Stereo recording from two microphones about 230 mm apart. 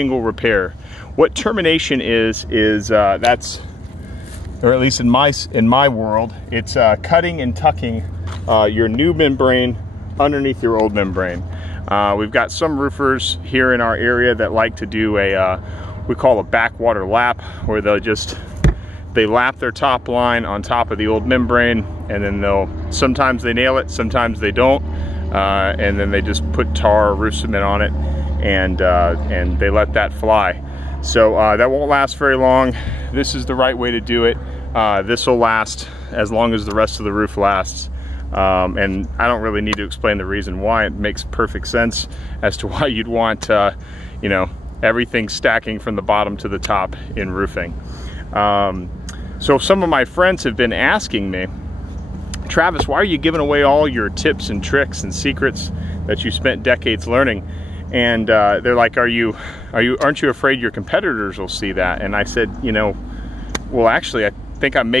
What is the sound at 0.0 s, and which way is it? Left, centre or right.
Speech, centre.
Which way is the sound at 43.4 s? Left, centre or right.
Centre.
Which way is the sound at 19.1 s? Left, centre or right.
Centre.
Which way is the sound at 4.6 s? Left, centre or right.
Left.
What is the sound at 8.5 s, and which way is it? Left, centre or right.
Speech, left.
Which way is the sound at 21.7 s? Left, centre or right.
Centre.